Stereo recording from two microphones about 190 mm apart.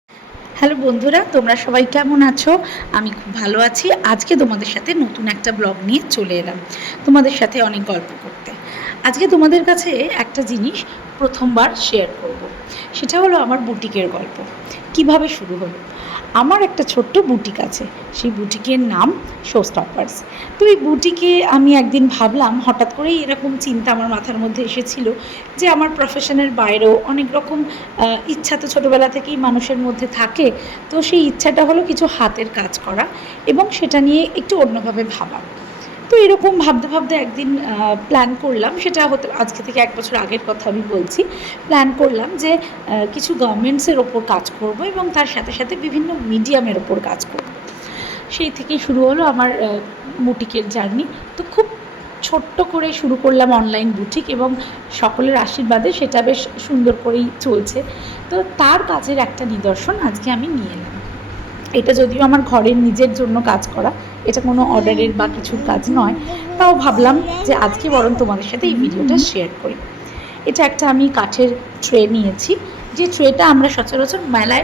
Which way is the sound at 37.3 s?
35° right (ahead or behind).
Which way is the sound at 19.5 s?
35° right (ahead or behind).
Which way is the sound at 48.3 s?
35° right (ahead or behind).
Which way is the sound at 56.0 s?
30° right (ahead or behind).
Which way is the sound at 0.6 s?
45° right (ahead or behind).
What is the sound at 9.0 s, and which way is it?
A woman's voice, 40° right (ahead or behind).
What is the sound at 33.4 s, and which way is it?
A woman's voice, 35° right (ahead or behind).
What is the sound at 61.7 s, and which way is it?
A woman's voice, 35° right (ahead or behind).